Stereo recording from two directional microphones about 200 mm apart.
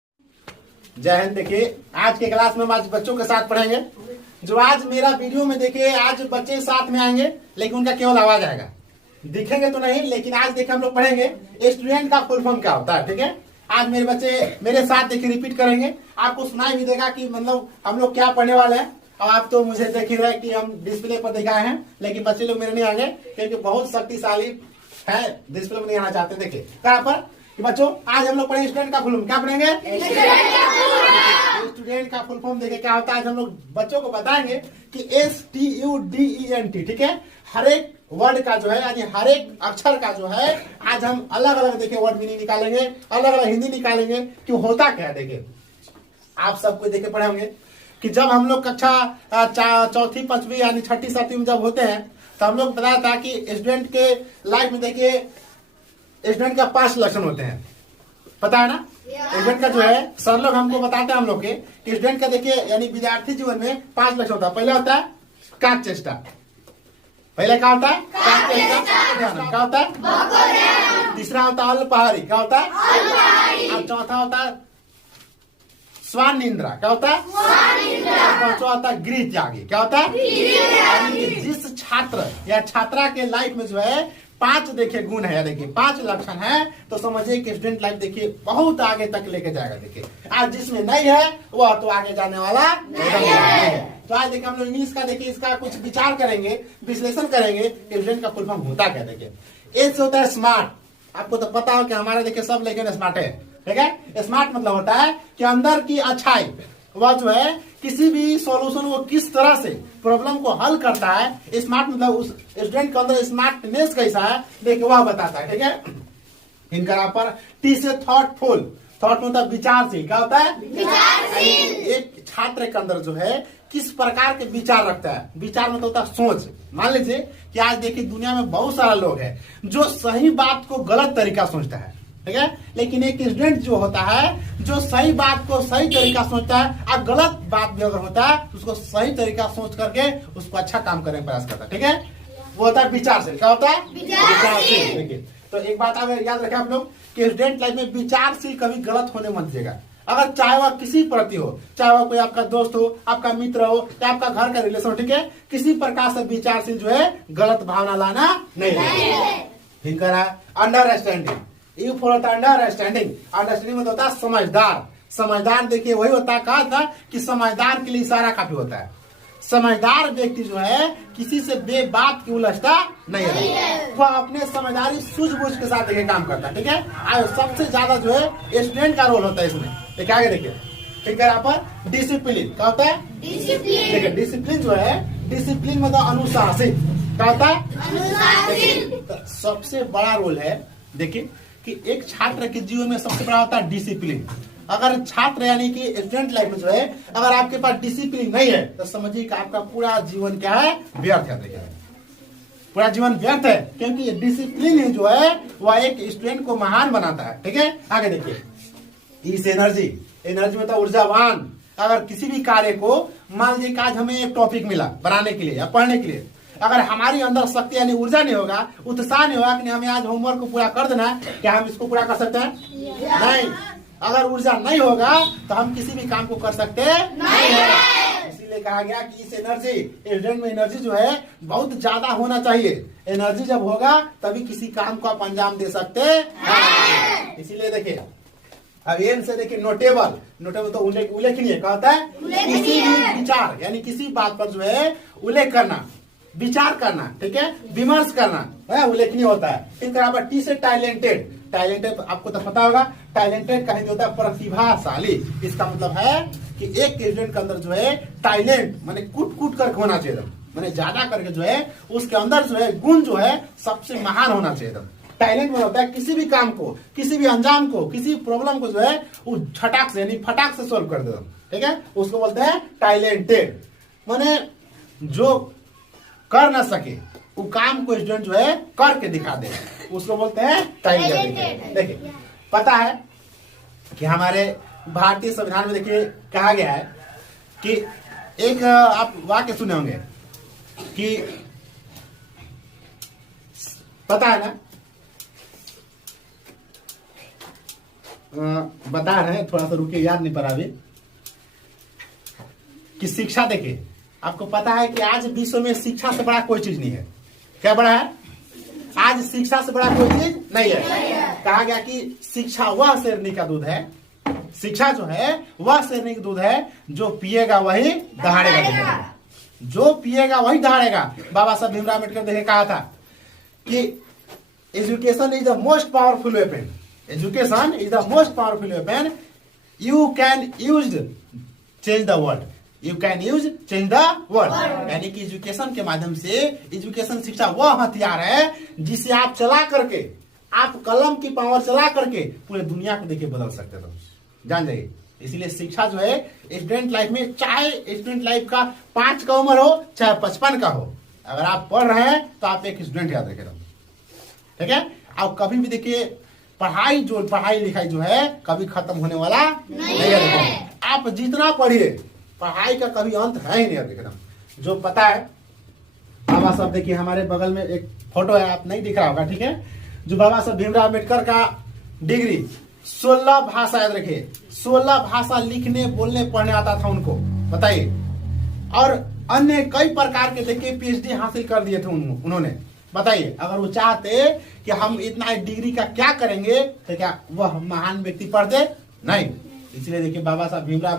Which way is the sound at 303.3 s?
Centre (ahead or behind).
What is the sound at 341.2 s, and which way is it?
Speech, 15° right (ahead or behind).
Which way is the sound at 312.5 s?
10° right (ahead or behind).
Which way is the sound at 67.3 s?
5° right (ahead or behind).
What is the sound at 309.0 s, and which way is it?
Speech, centre (ahead or behind).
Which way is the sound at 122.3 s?
10° right (ahead or behind).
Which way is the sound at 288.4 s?
Centre (ahead or behind).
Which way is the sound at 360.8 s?
Centre (ahead or behind).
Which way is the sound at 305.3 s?
15° right (ahead or behind).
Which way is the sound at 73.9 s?
10° right (ahead or behind).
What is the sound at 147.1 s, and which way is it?
Speech, 10° right (ahead or behind).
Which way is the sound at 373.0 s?
5° right (ahead or behind).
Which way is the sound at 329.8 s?
Centre (ahead or behind).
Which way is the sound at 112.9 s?
15° right (ahead or behind).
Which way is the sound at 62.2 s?
20° right (ahead or behind).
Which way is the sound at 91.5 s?
25° right (ahead or behind).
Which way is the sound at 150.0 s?
10° right (ahead or behind).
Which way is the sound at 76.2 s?
5° right (ahead or behind).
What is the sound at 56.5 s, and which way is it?
Speech, 15° right (ahead or behind).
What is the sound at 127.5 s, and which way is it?
Speech, centre (ahead or behind).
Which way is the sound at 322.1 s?
Centre (ahead or behind).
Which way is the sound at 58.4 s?
10° right (ahead or behind).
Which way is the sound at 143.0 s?
20° right (ahead or behind).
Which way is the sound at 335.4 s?
Centre (ahead or behind).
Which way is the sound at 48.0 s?
5° right (ahead or behind).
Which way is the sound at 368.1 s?
5° left (ahead or behind).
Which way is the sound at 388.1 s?
Centre (ahead or behind).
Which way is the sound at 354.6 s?
Centre (ahead or behind).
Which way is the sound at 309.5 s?
15° right (ahead or behind).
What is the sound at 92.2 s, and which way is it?
Speech, 15° right (ahead or behind).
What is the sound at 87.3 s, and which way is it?
Speech, 15° right (ahead or behind).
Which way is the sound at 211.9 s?
5° right (ahead or behind).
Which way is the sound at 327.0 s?
10° right (ahead or behind).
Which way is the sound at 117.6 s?
10° right (ahead or behind).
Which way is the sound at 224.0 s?
15° right (ahead or behind).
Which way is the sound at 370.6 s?
10° right (ahead or behind).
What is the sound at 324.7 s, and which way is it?
Speech, 20° right (ahead or behind).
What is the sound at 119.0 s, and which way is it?
Speech, 10° right (ahead or behind).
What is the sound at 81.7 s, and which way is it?
A woman's voice, centre (ahead or behind).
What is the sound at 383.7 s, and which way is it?
Speech, centre (ahead or behind).